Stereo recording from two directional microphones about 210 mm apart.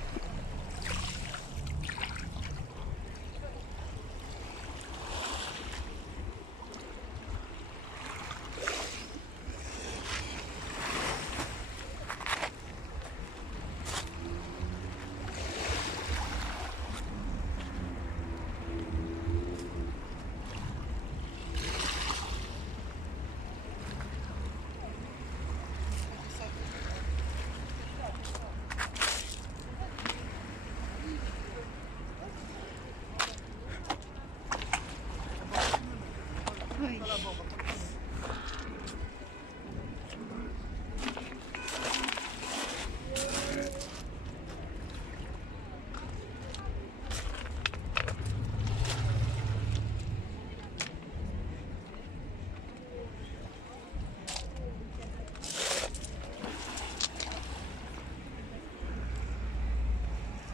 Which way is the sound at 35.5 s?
Centre (ahead or behind).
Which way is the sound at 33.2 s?
10° right (ahead or behind).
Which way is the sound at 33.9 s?
10° right (ahead or behind).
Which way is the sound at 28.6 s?
5° left (ahead or behind).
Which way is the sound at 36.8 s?
15° right (ahead or behind).